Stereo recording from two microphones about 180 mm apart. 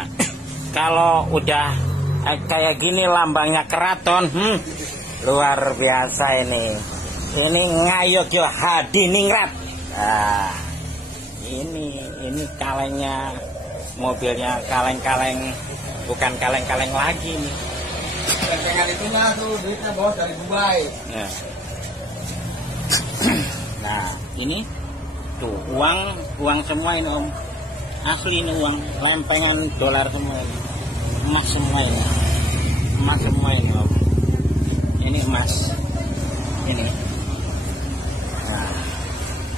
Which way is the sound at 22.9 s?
20° left (ahead or behind).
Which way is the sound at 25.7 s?
25° left (ahead or behind).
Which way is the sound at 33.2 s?
20° right (ahead or behind).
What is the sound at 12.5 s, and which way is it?
Speech, 5° left (ahead or behind).